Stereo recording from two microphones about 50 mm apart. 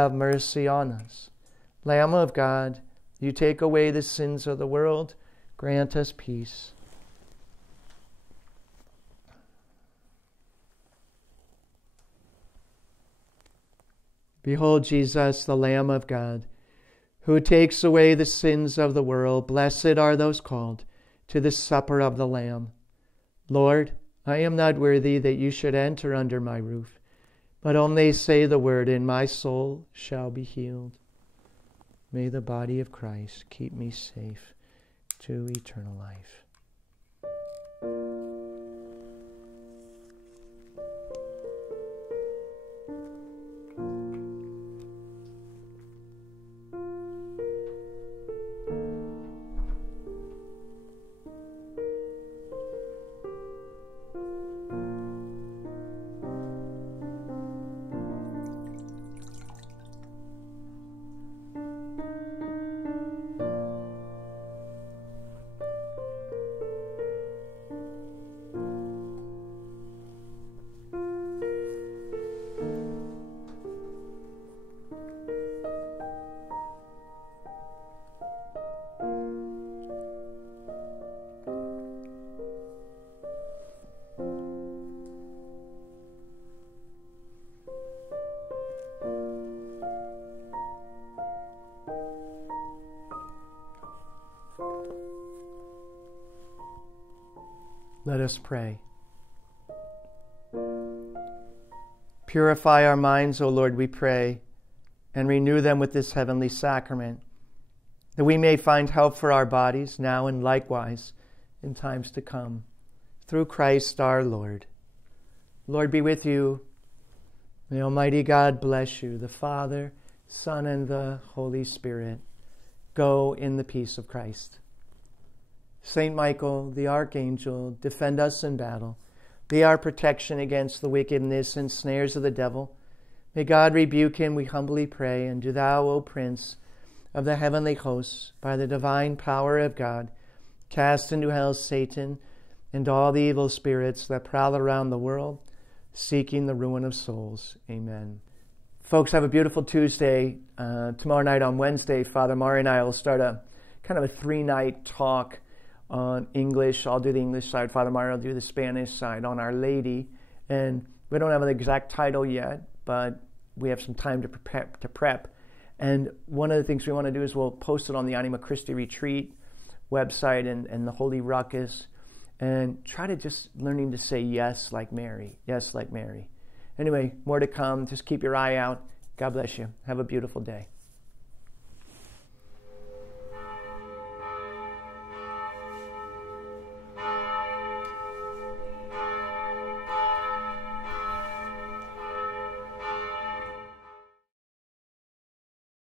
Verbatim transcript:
have mercy on us. Lamb of God, you take away the sins of the world, grant us peace. Behold Jesus, the Lamb of God, who takes away the sins of the world. Blessed are those called to the supper of the Lamb. Lord, I am not worthy that you should enter under my roof, but only say the word, and my soul shall be healed. May the body of Christ keep me safe to eternal life. Let us pray. Purify our minds, O Lord, we pray, and renew them with this heavenly sacrament, that we may find help for our bodies now and likewise in times to come. Through Christ our Lord. Lord be with you. May Almighty God bless you, the Father, Son, and the Holy Spirit. Go in the peace of Christ. Saint Michael, the Archangel, defend us in battle. Be our protection against the wickedness and snares of the devil. May God rebuke him, we humbly pray. And do thou, O Prince of the heavenly hosts, by the divine power of God, cast into hell Satan and all the evil spirits that prowl around the world, seeking the ruin of souls. Amen. Folks, have a beautiful Tuesday. Uh, tomorrow night on Wednesday, Father Mari and I will start a kind of a three-night talk on English. I'll do the English side, Father Mario will do the Spanish side on Our Lady. And we don't have an exact title yet, but we have some time to prep. To prep. And one of the things we want to do is we'll post it on the Anima Christi Retreat website and, and the Holy Ruckus, and try to just learning to say yes like Mary. Yes like Mary. Anyway, more to come. Just keep your eye out. God bless you. Have a beautiful day.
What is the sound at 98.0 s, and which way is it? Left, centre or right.
Speech, left.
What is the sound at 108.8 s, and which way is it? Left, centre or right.
Speech, left.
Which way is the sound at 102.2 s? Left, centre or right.
Left.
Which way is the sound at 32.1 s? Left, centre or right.
Centre.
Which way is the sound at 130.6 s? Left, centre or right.
Left.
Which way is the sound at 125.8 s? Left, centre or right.
Left.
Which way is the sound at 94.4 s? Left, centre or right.
Right.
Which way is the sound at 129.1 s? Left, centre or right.
Left.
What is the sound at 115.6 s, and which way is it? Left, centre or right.
Speech, left.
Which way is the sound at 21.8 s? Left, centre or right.
Left.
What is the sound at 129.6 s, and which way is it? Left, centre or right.
Speech, left.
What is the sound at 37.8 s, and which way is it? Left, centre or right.
Music, centre.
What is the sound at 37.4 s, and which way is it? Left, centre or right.
Music, right.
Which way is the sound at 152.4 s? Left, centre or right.
Left.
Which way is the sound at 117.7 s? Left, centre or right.
Centre.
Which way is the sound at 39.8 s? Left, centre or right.
Centre.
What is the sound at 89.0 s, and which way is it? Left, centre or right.
Music, right.